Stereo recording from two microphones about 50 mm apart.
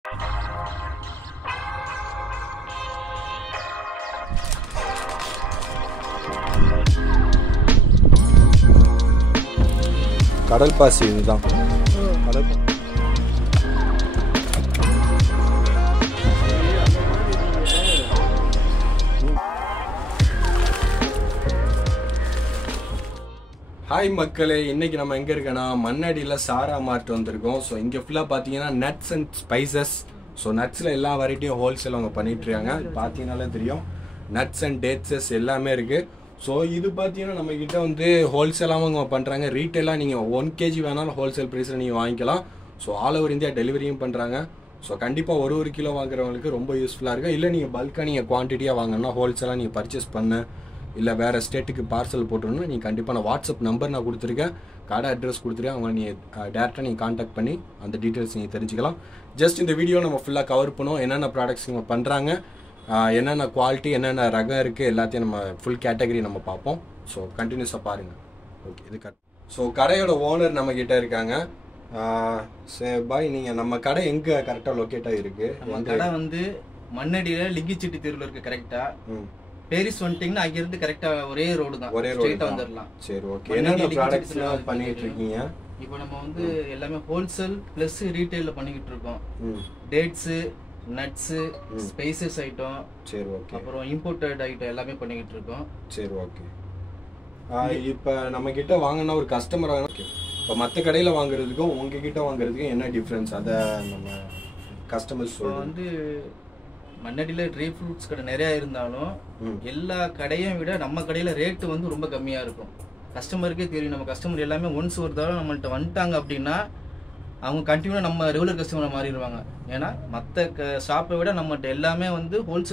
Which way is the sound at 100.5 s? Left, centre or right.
Centre.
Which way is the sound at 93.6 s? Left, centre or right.
Centre.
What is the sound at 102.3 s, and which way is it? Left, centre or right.
A man's voice, centre.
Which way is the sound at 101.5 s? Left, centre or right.
Centre.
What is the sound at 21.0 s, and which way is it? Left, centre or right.
Music, right.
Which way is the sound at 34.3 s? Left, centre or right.
Centre.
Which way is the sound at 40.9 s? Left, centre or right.
Centre.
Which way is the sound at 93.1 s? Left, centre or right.
Centre.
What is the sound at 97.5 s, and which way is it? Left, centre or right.
A man's voice, centre.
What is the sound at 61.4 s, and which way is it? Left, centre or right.
A man's voice, centre.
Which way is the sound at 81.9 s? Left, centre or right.
Centre.